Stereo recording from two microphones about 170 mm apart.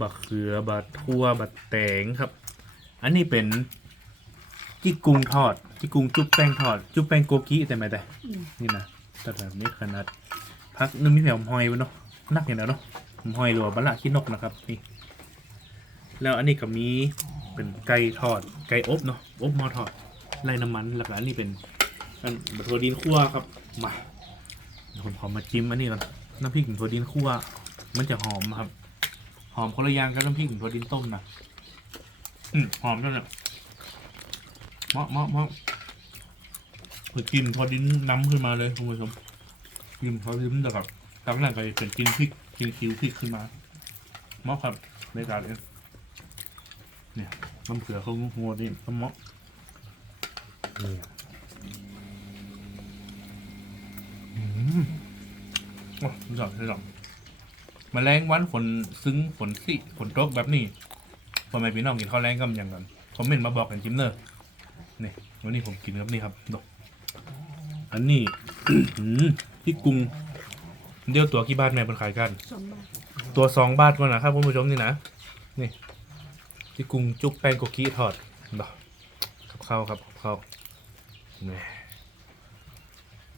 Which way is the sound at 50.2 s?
30° right (ahead or behind).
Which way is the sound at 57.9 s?
25° right (ahead or behind).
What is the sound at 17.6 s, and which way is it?
Dishes, 15° right (ahead or behind).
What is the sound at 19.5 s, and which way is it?
Speech, 35° right (ahead or behind).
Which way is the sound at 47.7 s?
30° right (ahead or behind).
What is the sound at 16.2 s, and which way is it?
Speech, centre (ahead or behind).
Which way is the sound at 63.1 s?
25° right (ahead or behind).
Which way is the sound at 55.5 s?
25° right (ahead or behind).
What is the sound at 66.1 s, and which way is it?
Speech, 30° right (ahead or behind).